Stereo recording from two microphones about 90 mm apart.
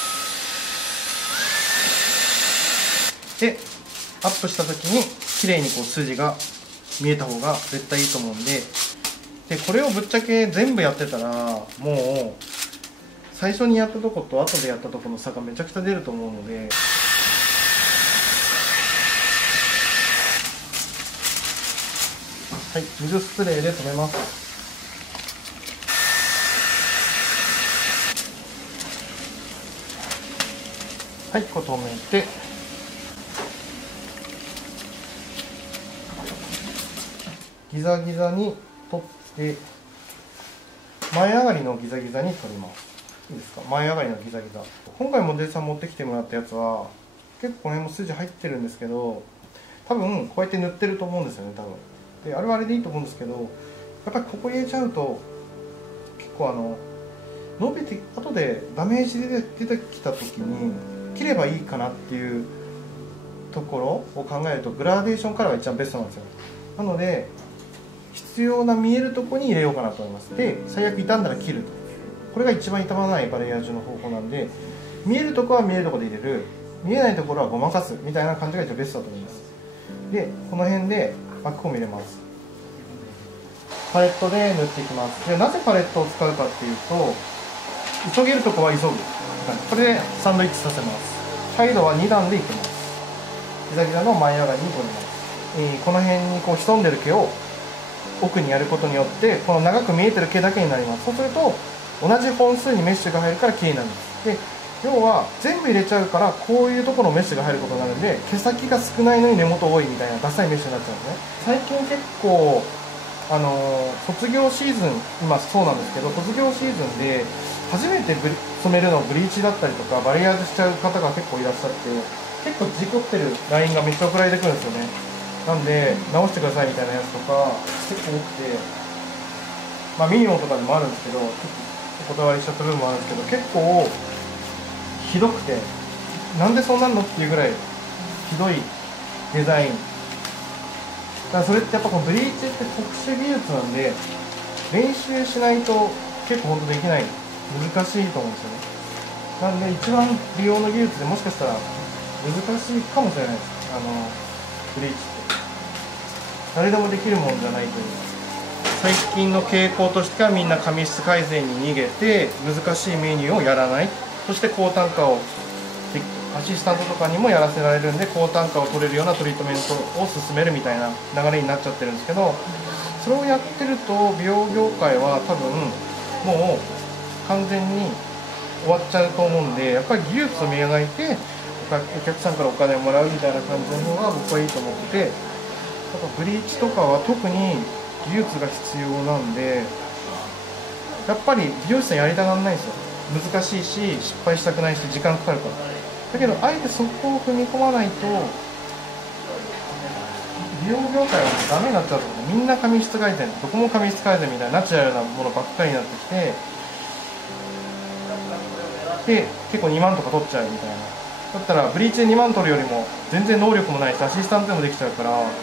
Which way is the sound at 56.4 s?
25° left (ahead or behind).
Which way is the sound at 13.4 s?
15° right (ahead or behind).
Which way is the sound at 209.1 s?
25° right (ahead or behind).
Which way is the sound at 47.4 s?
30° left (ahead or behind).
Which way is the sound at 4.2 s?
10° right (ahead or behind).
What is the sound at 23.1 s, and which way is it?
Speech, 25° left (ahead or behind).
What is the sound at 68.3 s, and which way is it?
Speech, 30° left (ahead or behind).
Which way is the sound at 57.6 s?
25° left (ahead or behind).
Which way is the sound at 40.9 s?
25° left (ahead or behind).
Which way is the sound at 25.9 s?
25° left (ahead or behind).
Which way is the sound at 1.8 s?
15° right (ahead or behind).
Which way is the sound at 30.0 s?
5° left (ahead or behind).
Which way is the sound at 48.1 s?
30° left (ahead or behind).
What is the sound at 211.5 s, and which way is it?
Speech, 25° right (ahead or behind).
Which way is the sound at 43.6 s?
30° left (ahead or behind).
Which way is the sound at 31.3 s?
25° left (ahead or behind).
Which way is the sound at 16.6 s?
15° left (ahead or behind).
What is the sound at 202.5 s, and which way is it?
Speech, 20° right (ahead or behind).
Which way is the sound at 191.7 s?
20° right (ahead or behind).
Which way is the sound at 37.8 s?
20° left (ahead or behind).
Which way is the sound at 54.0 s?
30° left (ahead or behind).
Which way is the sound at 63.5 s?
30° left (ahead or behind).